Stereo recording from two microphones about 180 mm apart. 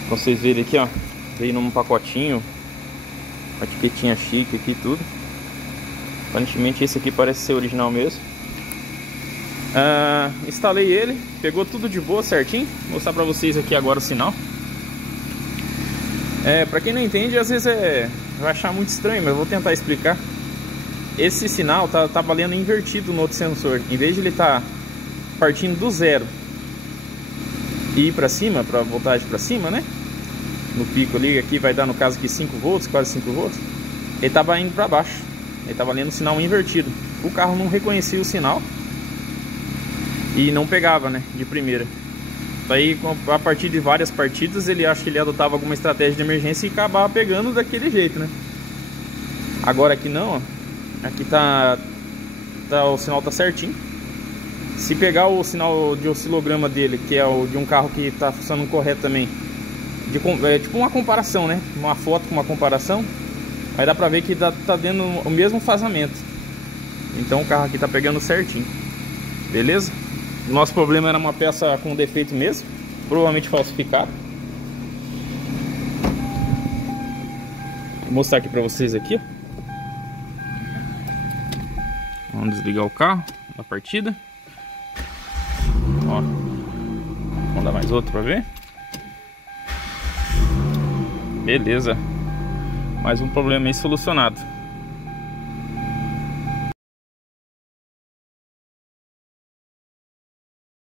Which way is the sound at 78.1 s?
40° right (ahead or behind).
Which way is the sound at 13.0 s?
30° right (ahead or behind).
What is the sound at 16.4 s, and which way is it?
Speech, 15° right (ahead or behind).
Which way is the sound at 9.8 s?
10° right (ahead or behind).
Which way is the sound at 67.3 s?
20° right (ahead or behind).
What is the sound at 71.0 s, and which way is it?
Speech, 30° right (ahead or behind).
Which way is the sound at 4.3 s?
15° left (ahead or behind).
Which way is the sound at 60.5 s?
25° right (ahead or behind).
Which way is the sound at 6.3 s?
20° right (ahead or behind).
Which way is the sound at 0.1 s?
25° right (ahead or behind).